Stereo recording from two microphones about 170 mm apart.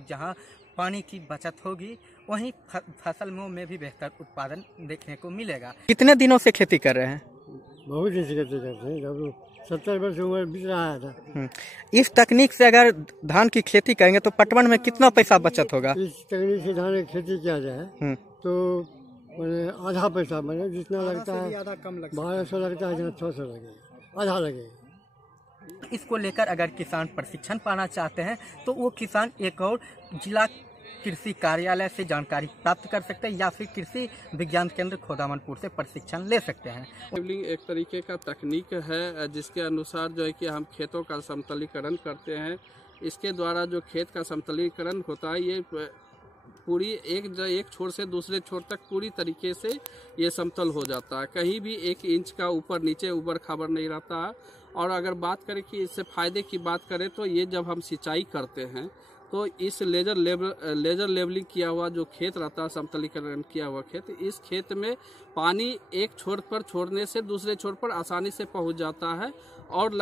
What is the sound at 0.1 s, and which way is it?
A man's voice, centre (ahead or behind).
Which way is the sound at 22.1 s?
Centre (ahead or behind).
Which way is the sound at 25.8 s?
Centre (ahead or behind).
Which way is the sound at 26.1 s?
Centre (ahead or behind).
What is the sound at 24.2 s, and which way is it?
Speech, 5° left (ahead or behind).